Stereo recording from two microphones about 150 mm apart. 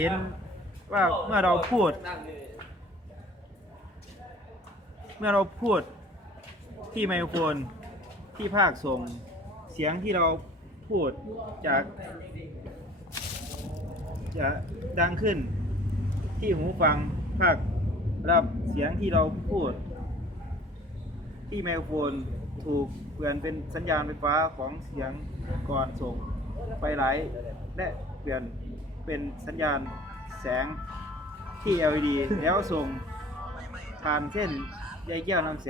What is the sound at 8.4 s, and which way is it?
Speech, 25° right (ahead or behind).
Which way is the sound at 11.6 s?
75° right (ahead or behind).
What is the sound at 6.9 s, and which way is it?
Speech, 10° right (ahead or behind).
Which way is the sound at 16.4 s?
75° right (ahead or behind).